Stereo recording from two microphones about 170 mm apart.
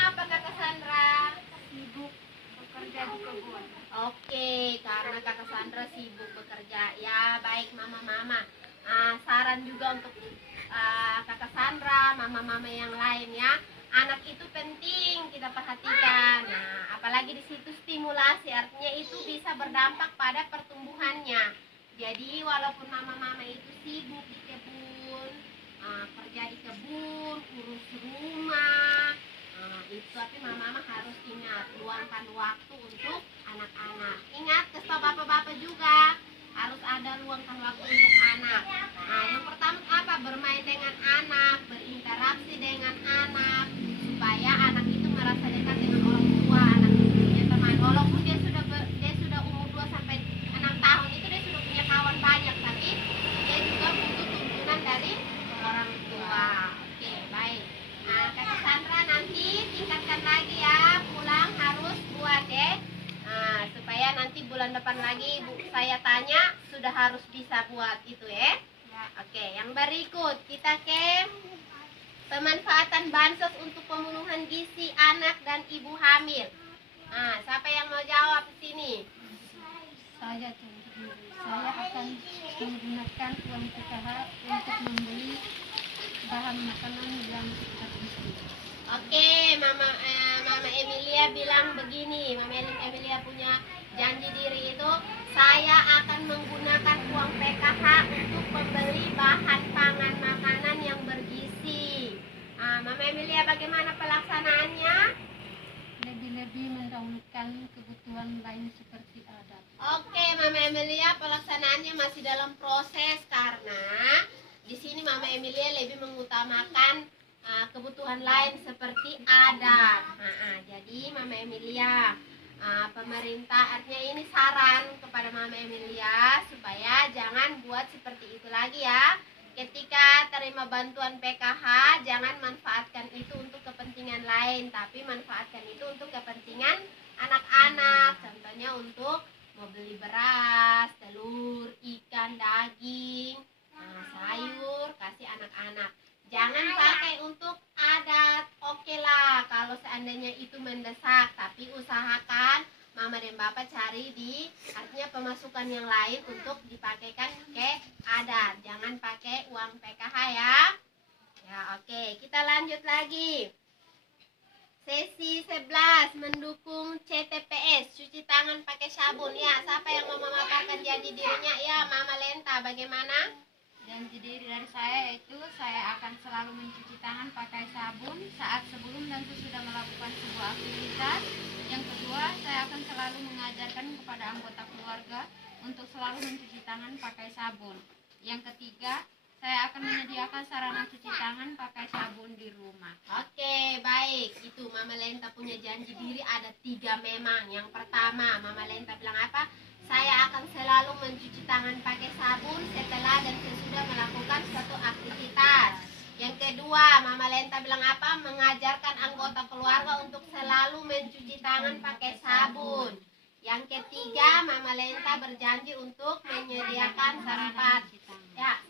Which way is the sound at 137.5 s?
15° left (ahead or behind).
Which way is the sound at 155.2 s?
15° left (ahead or behind).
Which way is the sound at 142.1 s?
30° left (ahead or behind).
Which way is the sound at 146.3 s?
35° left (ahead or behind).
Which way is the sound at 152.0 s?
15° left (ahead or behind).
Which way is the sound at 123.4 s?
15° left (ahead or behind).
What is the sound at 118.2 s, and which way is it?
A child's voice, 25° left (ahead or behind).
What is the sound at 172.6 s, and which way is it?
A woman's voice, 15° right (ahead or behind).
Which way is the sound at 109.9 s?
30° left (ahead or behind).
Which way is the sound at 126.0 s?
10° left (ahead or behind).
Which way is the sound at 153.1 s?
10° left (ahead or behind).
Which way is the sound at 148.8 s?
25° left (ahead or behind).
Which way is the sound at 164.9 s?
20° right (ahead or behind).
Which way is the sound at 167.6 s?
35° right (ahead or behind).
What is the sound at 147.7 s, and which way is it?
Child singing, 30° left (ahead or behind).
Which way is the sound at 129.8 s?
Centre (ahead or behind).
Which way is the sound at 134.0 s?
10° left (ahead or behind).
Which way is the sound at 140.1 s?
25° left (ahead or behind).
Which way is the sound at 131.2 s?
5° left (ahead or behind).